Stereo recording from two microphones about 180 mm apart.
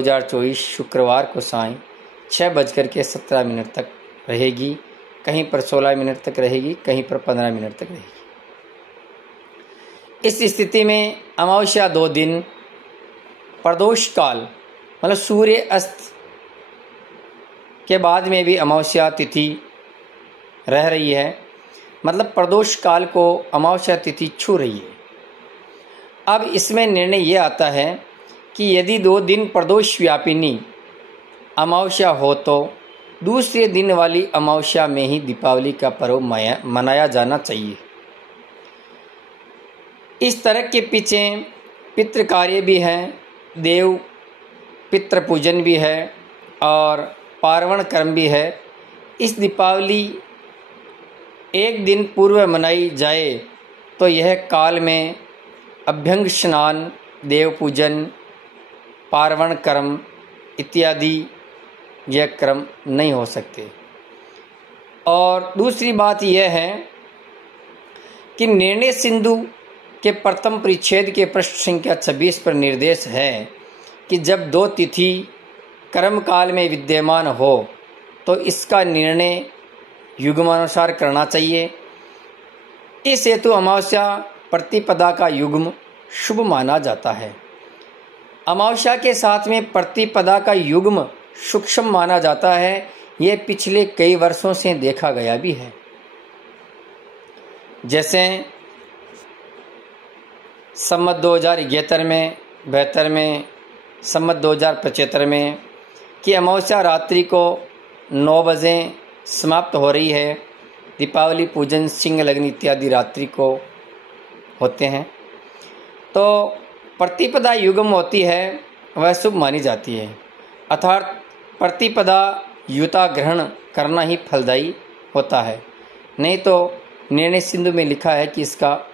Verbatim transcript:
दो हज़ार चौबीस शुक्रवार को सायं छः बजकर के सत्रह मिनट तक रहेगी, कहीं पर सोलह मिनट तक रहेगी, कहीं पर पंद्रह मिनट तक रहेगी। इस स्थिति में अमावस्या दो दिन, प्रदोष काल मतलब सूर्य अस्त के बाद में भी अमावस्या तिथि रह रही है, मतलब प्रदोष काल को अमावस्या तिथि छू रही है। अब इसमें निर्णय ये आता है कि यदि दो दिन प्रदोष व्यापिनी अमावस्या हो तो दूसरे दिन वाली अमावस्या में ही दीपावली का पर्व मनाया जाना चाहिए। इस तरह के पीछे पितृ कार्य भी हैं, देव पितृ पूजन भी है और पार्वण कर्म भी है। इस दीपावली एक दिन पूर्व मनाई जाए तो यह काल में अभ्यंग स्नान, देव पूजन, पार्वण कर्म इत्यादि यह क्रम नहीं हो सकते। और दूसरी बात यह है कि निर्णय सिंधु के प्रथम परिच्छेद के पृष्ठ संख्या छब्बीस पर निर्देश है कि जब दो तिथि कर्म काल में विद्यमान हो तो इसका निर्णय युग्मानुसार करना चाहिए। इस हेतु अमावस्या प्रतिपदा का युग्म शुभ माना जाता है। अमावस्या के साथ में प्रतिपदा का युग्म सूक्ष्म माना जाता है। यह पिछले कई वर्षों से देखा गया भी है। जैसे सम्मत दो हज़ार ग्यारह में, बहत्तर में, सम्मत दो हज़ार पचहत्तर में कि अमावस्या रात्रि को नौ बजे समाप्त हो रही है। दीपावली पूजन, सिंह लग्न इत्यादि रात्रि को होते हैं, तो प्रतिपदा युग्म होती है वह शुभ मानी जाती है। अर्थात प्रतिपदा युता ग्रहण करना ही फलदायी होता है। नहीं तो निर्णय सिंधु में लिखा है कि इसका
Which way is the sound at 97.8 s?
15° left (ahead or behind).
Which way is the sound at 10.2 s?
15° left (ahead or behind).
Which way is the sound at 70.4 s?
15° left (ahead or behind).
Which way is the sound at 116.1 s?
15° left (ahead or behind).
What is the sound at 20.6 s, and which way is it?
Speech, 15° left (ahead or behind).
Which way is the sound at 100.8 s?
10° left (ahead or behind).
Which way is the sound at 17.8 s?
15° left (ahead or behind).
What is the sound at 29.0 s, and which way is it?
Speech, 10° left (ahead or behind).